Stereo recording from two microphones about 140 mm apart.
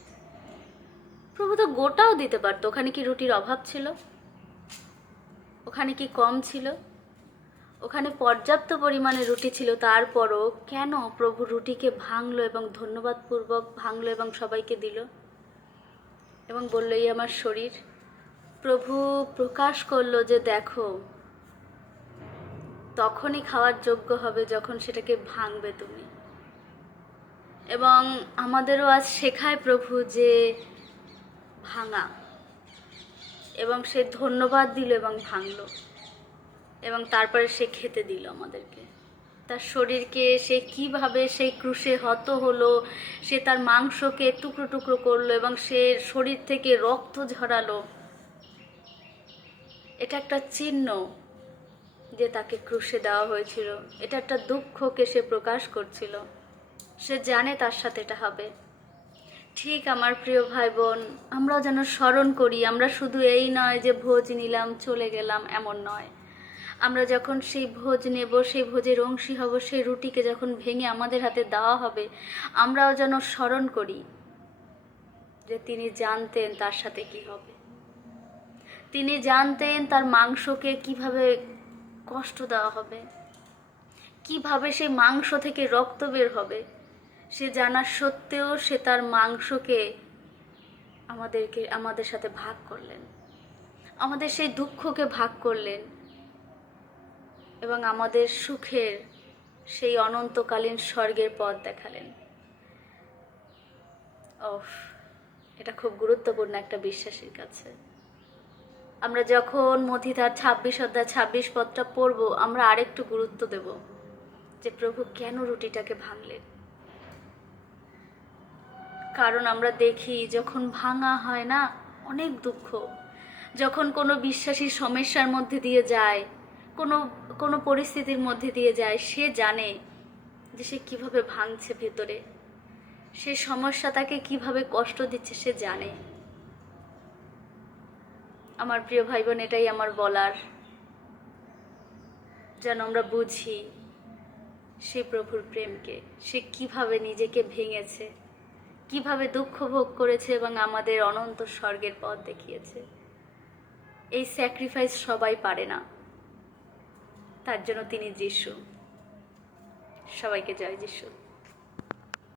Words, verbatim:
প্রভু তো গোটাও দিতে পারতো। ওখানে কি রুটির অভাব ছিল? ওখানে কি কম ছিল? ওখানে পর্যাপ্ত পরিমাণে রুটি ছিল, তারপরও কেন প্রভু রুটিকে ভাঙলো এবং ধন্যবাদপূর্বক ভাঙলো এবং সবাইকে দিল এবং বলল এই আমার শরীর। প্রভু প্রকাশ করলো যে দেখো, তখনই খাওয়ার যোগ্য হবে যখন সেটাকে ভাঙবে তুমি। এবং আমাদেরও আজ শেখায় প্রভু যে ভাঙা, এবং সে ধন্যবাদ দিল এবং ভাঙলো এবং তারপরে সে খেতে দিল আমাদেরকে। তার শরীরকে সে কিভাবে সেই ক্রুশে হত হলো, সে তার মাংসকে টুকরো টুকরো করলো এবং সে শরীর থেকে রক্ত ঝরালো। এটা একটা চিহ্ন যে তাকে ক্রুশে দেওয়া হয়েছিল। এটা একটা দুঃখকে সে প্রকাশ করছিল। সে জানে তার সাথে এটা হবে। ঠিক আমার প্রিয় ভাই বোন, আমরাও যেন স্মরণ করি, আমরা শুধু এই নয় যে ভোজ নিলাম চলে গেলাম, এমন নয়। আমরা যখন সেই ভোজ নেব, সেই ভোজের অংশী হব, সেই রুটিকে যখন ভেঙে আমাদের হাতে দেওয়া হবে, আমরাও যেন স্মরণ করি যে তিনি জানতেন তার সাথে কি হবে। তিনি জানতেন তার মাংসকে কিভাবে কষ্ট দেওয়া হবে, কিভাবে সেই মাংস থেকে রক্ত বের হবে। সে জানার সত্ত্বেও সে তার মাংসকে আমাদেরকে আমাদের সাথে ভাগ করলেন, আমাদের সেই দুঃখকে ভাগ করলেন এবং আমাদের সুখের সেই অনন্তকালীন স্বর্গের পথ দেখালেন। ওফ, এটা খুব গুরুত্বপূর্ণ একটা বিশ্বাসীর কাছে। আমরা যখন মথিতার ছাব্বিশ অধ্যায় ছাব্বিশ পদটা পড়ব, আমরা আরেকটু গুরুত্ব দেব যে প্রভু কেন রুটিটাকে ভাঙলেন। কারণ আমরা দেখি যখন ভাঙা হয় না, অনেক দুঃখ। যখন কোনো বিশ্বাসী সমস্যার মধ্যে দিয়ে যায়, কোনো কোনো পরিস্থিতির মধ্যে দিয়ে যায়, সে জানে যে সে কীভাবে ভাঙছে ভেতরে, সে সমস্যা তাকে কিভাবে কষ্ট দিচ্ছে সে জানে। আমার প্রিয় ভাই বোন, এটাই আমার বলার, যেন আমরা বুঝি সে প্রভুর প্রেমকে, সে কিভাবে নিজেকে ভেঙেছে, কিভাবে দুঃখ ভোগ করেছে এবং আমাদের অনন্ত স্বর্গের পথ দেখিয়েছে। এই স্যাক্রিফাইস সবাই পারে না, তার জন্য তিনি যিশু। সবাইকে জয় যিশু।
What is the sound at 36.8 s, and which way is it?
A woman's voice, 10° right (ahead or behind).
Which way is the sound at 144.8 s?
15° right (ahead or behind).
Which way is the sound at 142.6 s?
15° right (ahead or behind).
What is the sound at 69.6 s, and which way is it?
A woman's voice, 15° right (ahead or behind).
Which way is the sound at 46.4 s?
10° right (ahead or behind).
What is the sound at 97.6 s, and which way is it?
A woman's voice, 15° right (ahead or behind).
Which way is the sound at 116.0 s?
15° right (ahead or behind).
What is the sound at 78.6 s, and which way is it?
A woman's voice, 15° right (ahead or behind).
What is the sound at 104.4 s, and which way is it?
A woman's voice, 15° right (ahead or behind).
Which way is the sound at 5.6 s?
10° right (ahead or behind).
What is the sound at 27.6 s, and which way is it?
A woman's voice, 10° right (ahead or behind).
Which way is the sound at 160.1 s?
10° right (ahead or behind).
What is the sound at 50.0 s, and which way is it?
A woman's voice, 10° right (ahead or behind).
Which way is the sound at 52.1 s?
15° right (ahead or behind).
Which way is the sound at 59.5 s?
15° right (ahead or behind).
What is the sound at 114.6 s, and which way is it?
A woman's voice, 15° right (ahead or behind).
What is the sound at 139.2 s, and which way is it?
A woman's voice, 15° right (ahead or behind).